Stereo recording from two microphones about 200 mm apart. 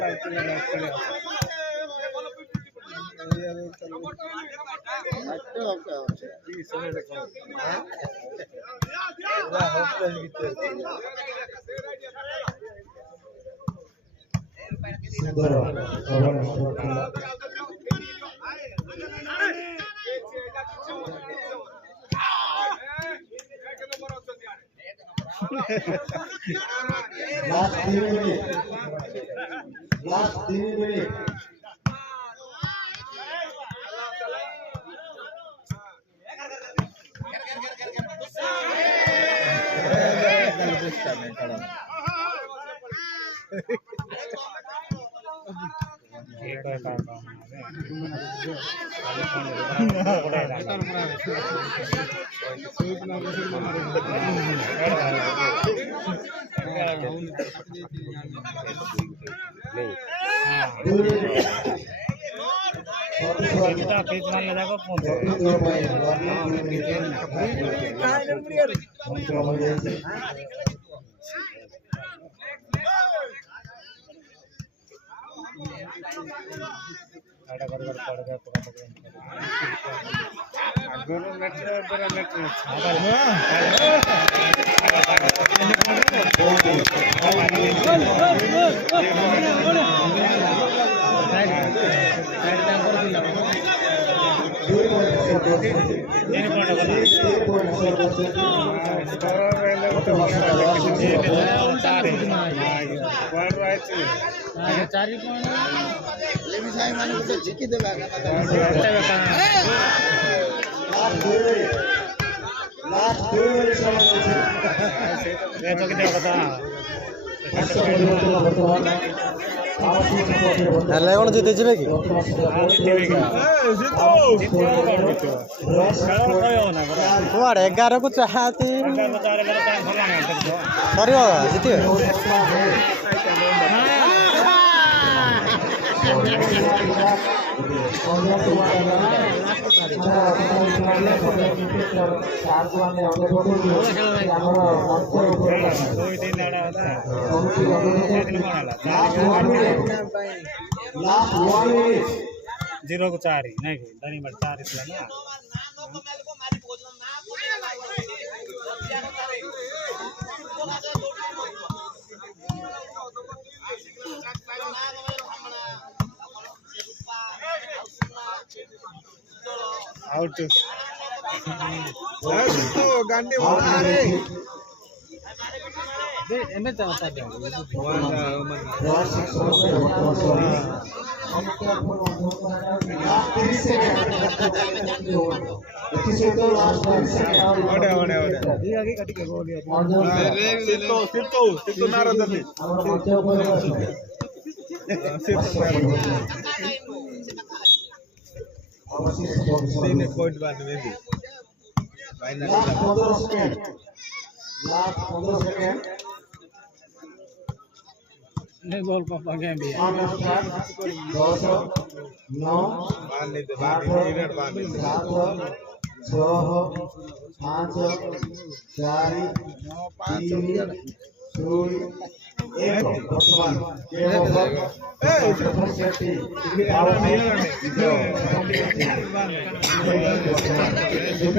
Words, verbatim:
Last three minutes. Last three minutes. चारि झिकी देगा हेल्ला कौन जीते जी कि एगार को चाहती सर जीते जीरो को चार नहीं दानी बट चार इसला ना आउट तो गांडे वाला रे दे एमे चाहता है ओडे ओडे ओडे ये आगे कटी के गोल अरे सितो सितो सितो नारदली तीन पॉइंट बाद में भी फाइनल लास्ट पंद्रह सेकंड लास्ट पंद्रह सेकंड ने गोल को पकड़ भी दस नौ बांध दे बांध मिनट बांध सात छह पाँच चार तीन शून्य एक वर्तमान ए सेफ्टी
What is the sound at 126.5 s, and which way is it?
Speech, 40° right (ahead or behind).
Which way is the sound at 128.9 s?
45° right (ahead or behind).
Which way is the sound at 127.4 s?
Centre (ahead or behind).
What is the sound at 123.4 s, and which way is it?
Speech, 55° left (ahead or behind).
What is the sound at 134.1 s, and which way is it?
Music, 55° right (ahead or behind).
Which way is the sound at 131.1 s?
5° right (ahead or behind).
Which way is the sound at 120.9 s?
10° right (ahead or behind).